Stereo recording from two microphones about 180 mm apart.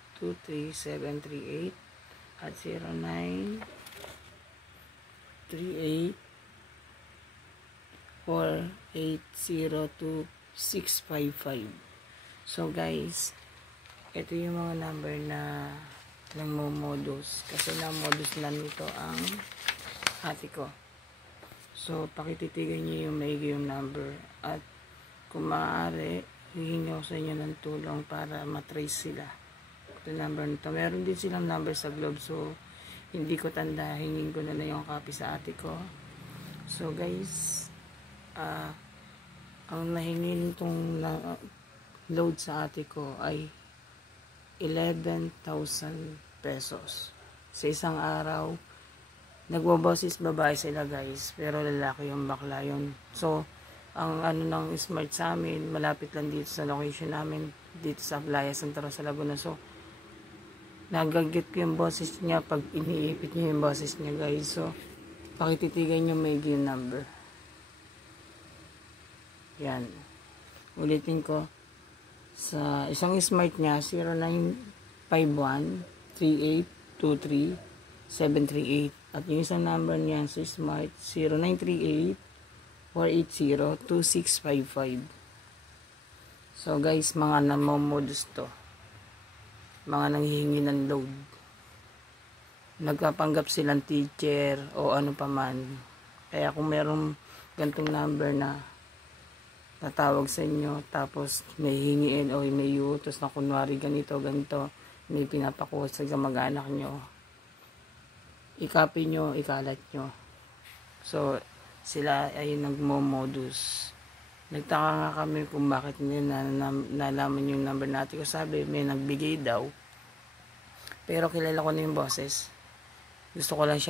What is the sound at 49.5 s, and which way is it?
Speech, 10° left (ahead or behind).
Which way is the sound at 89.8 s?
15° right (ahead or behind).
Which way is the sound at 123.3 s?
10° right (ahead or behind).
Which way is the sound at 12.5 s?
Centre (ahead or behind).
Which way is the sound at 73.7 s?
25° left (ahead or behind).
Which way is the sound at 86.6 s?
25° left (ahead or behind).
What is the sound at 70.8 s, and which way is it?
Speech, 40° left (ahead or behind).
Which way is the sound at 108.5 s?
25° left (ahead or behind).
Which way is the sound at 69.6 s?
15° left (ahead or behind).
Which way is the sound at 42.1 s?
20° left (ahead or behind).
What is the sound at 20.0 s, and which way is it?
Speech, 5° right (ahead or behind).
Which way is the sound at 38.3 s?
15° right (ahead or behind).